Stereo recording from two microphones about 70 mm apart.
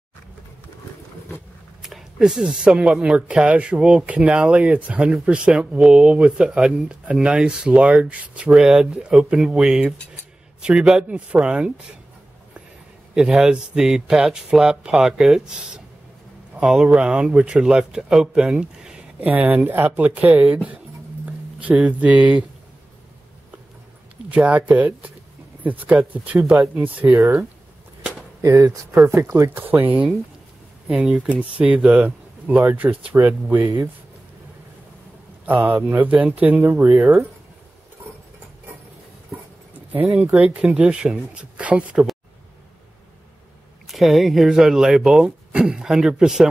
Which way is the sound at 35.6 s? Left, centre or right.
Right.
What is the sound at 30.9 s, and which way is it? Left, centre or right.
Speech, centre.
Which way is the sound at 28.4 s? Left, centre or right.
Right.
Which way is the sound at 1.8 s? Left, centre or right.
Centre.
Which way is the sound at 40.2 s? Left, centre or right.
Centre.